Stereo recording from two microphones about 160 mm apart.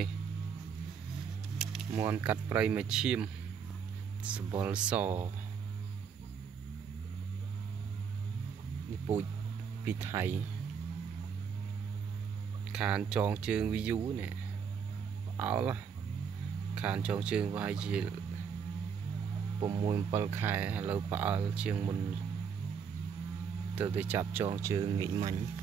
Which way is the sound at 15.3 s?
10° right (ahead or behind).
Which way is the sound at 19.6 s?
30° right (ahead or behind).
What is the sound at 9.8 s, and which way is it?
Speech, 15° right (ahead or behind).